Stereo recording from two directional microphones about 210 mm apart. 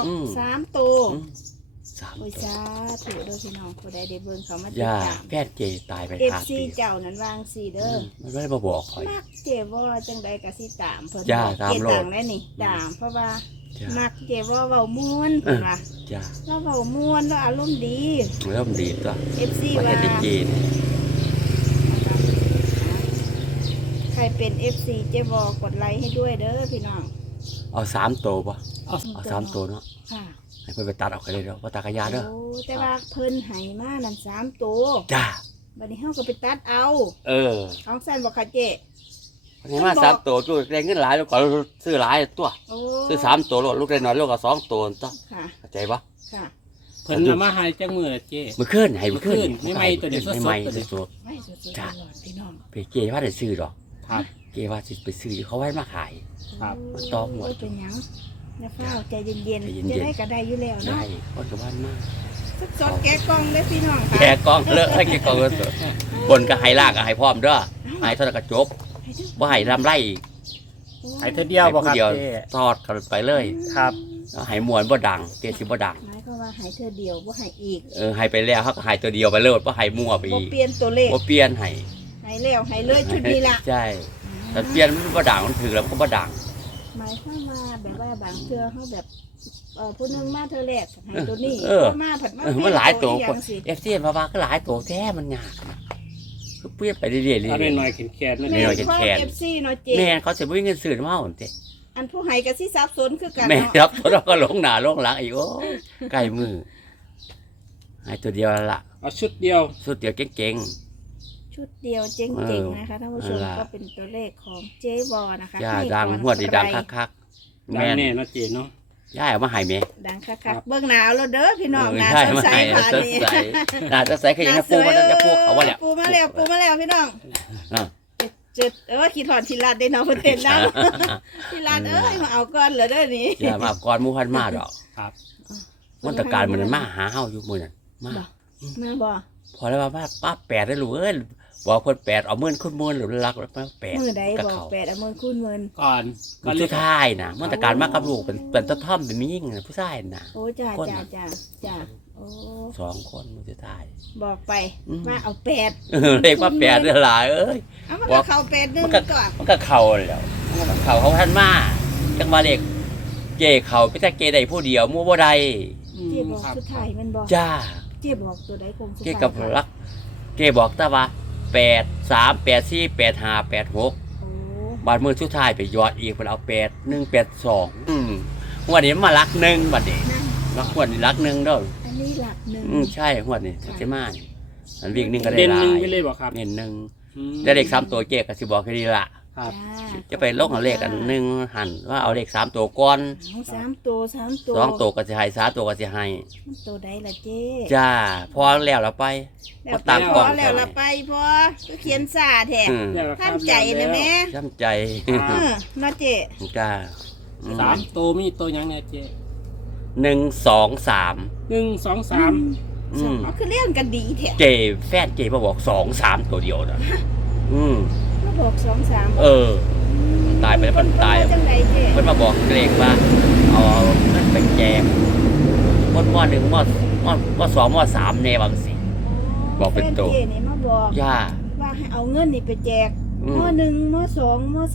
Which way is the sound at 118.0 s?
30° left (ahead or behind).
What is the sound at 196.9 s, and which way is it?
Speech, 40° left (ahead or behind).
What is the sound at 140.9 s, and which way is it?
Speech, 5° left (ahead or behind).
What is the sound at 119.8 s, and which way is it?
Speech, 35° left (ahead or behind).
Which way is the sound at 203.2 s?
40° left (ahead or behind).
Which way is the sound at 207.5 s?
30° left (ahead or behind).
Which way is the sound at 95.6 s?
15° left (ahead or behind).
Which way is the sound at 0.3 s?
40° left (ahead or behind).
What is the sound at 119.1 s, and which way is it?
Speech, 5° left (ahead or behind).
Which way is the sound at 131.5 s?
40° left (ahead or behind).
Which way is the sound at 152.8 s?
5° left (ahead or behind).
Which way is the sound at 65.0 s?
35° left (ahead or behind).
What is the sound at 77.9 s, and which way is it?
Speech, 5° left (ahead or behind).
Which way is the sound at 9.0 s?
35° left (ahead or behind).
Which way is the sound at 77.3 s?
40° left (ahead or behind).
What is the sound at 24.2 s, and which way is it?
Speech, 35° left (ahead or behind).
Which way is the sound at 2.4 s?
35° left (ahead or behind).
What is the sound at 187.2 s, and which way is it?
Speech, 25° left (ahead or behind).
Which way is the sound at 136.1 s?
5° left (ahead or behind).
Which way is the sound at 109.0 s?
30° left (ahead or behind).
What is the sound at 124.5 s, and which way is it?
Speech, 40° left (ahead or behind).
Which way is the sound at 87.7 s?
35° left (ahead or behind).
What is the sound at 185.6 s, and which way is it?
Speech, 25° left (ahead or behind).